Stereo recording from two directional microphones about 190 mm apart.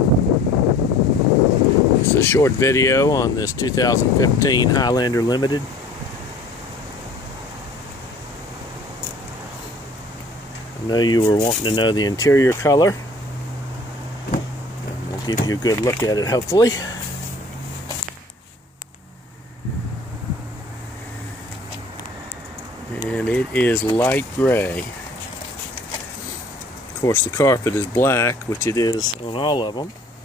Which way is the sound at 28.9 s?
30° left (ahead or behind).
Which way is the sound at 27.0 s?
15° left (ahead or behind).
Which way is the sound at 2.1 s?
15° left (ahead or behind).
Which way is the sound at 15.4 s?
20° left (ahead or behind).